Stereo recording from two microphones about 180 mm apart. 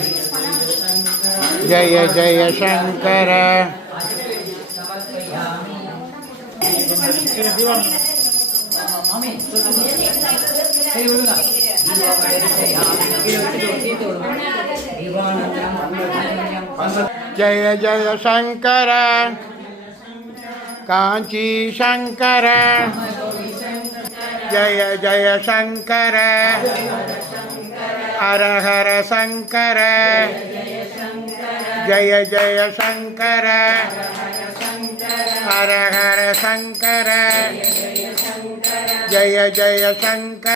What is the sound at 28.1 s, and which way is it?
Music, 15° left (ahead or behind).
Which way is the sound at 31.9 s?
15° left (ahead or behind).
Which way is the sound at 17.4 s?
5° left (ahead or behind).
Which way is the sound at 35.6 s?
15° left (ahead or behind).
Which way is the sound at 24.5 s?
15° left (ahead or behind).